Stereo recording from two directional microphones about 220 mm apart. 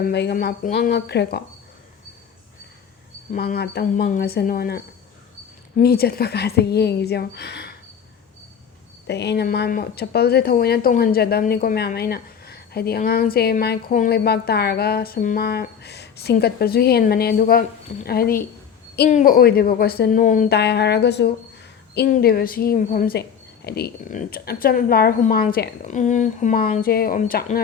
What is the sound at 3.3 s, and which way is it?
Speech, 45° left (ahead or behind).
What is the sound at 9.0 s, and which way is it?
Speech, 50° left (ahead or behind).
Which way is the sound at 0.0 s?
50° left (ahead or behind).